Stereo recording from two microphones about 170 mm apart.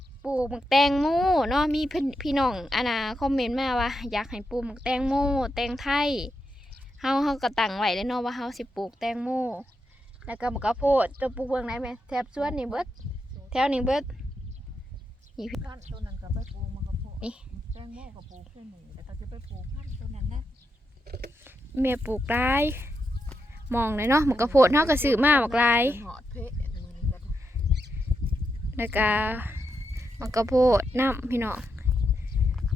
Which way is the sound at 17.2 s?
5° right (ahead or behind).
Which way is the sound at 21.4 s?
10° right (ahead or behind).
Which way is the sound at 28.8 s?
10° right (ahead or behind).